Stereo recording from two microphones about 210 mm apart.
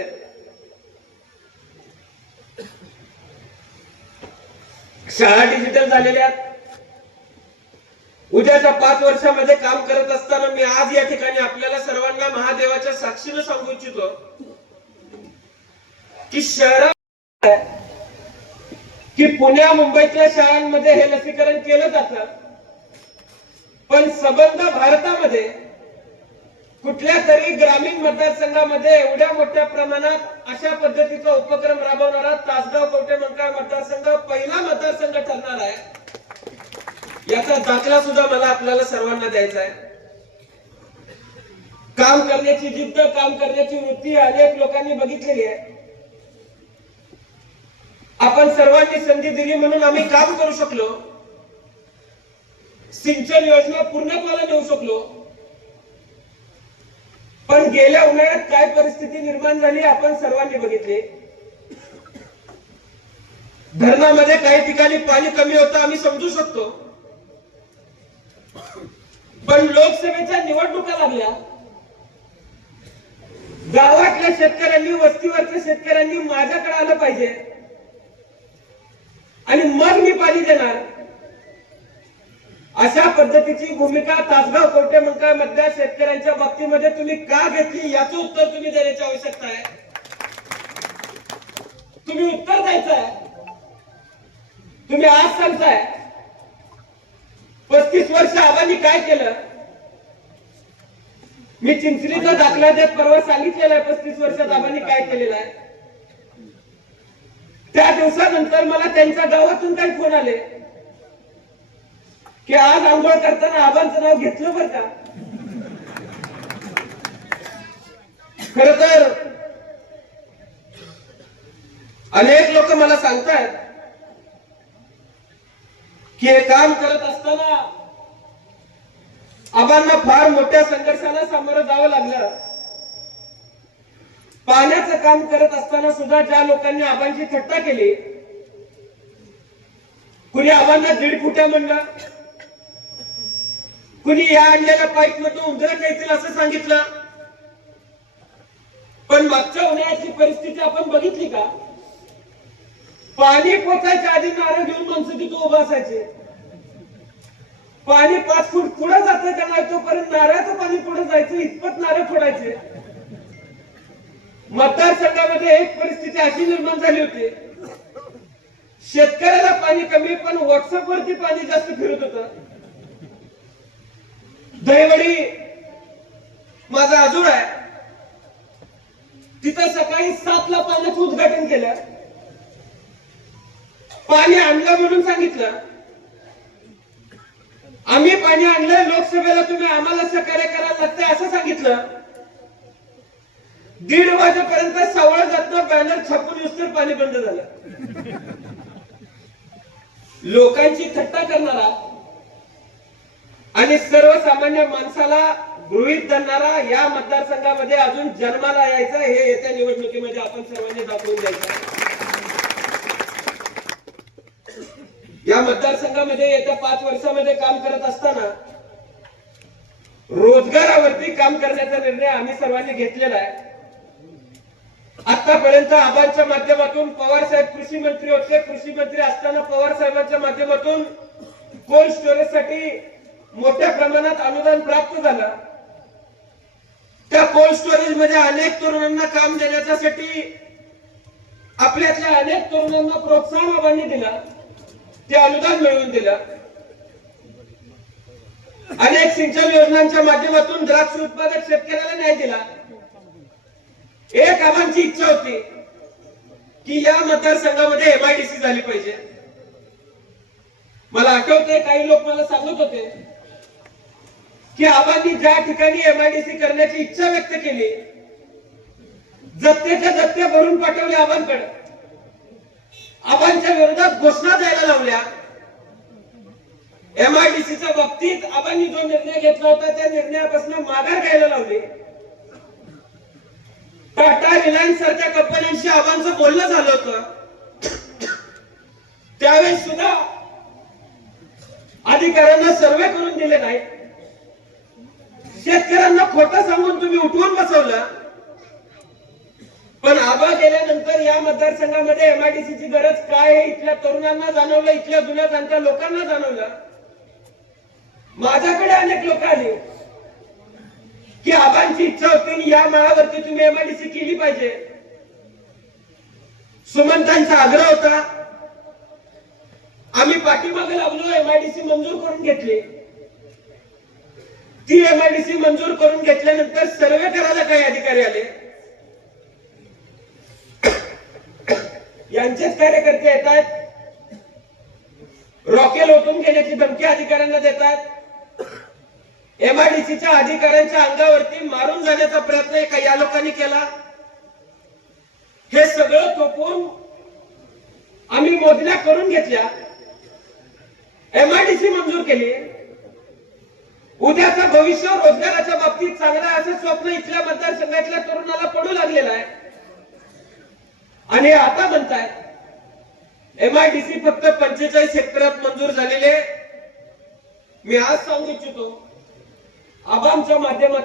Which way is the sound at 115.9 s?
15° left (ahead or behind).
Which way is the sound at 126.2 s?
50° left (ahead or behind).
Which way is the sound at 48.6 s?
50° left (ahead or behind).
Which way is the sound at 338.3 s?
Centre (ahead or behind).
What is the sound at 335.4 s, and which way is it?
A man's voice, 55° left (ahead or behind).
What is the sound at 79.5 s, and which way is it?
A man's voice, 50° left (ahead or behind).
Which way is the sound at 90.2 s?
25° right (ahead or behind).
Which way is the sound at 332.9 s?
50° left (ahead or behind).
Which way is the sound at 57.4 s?
50° left (ahead or behind).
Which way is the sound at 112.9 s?
50° left (ahead or behind).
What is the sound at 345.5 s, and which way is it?
A man's voice, 55° left (ahead or behind).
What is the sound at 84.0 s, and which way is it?
A man's voice, 50° left (ahead or behind).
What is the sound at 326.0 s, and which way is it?
A man's voice, 55° left (ahead or behind).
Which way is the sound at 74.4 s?
50° left (ahead or behind).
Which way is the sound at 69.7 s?
50° left (ahead or behind).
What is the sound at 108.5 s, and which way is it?
A man's voice, 50° left (ahead or behind).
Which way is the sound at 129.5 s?
50° left (ahead or behind).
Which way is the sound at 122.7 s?
50° left (ahead or behind).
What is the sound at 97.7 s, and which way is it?
A man's voice, 50° left (ahead or behind).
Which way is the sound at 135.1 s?
55° left (ahead or behind).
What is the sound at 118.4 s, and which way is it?
A man's voice, 50° left (ahead or behind).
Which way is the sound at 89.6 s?
25° right (ahead or behind).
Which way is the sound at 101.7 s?
50° left (ahead or behind).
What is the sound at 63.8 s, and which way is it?
A man's voice, 50° left (ahead or behind).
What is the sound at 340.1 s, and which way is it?
A man's voice, 50° left (ahead or behind).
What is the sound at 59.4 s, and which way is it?
A man's voice, 50° left (ahead or behind).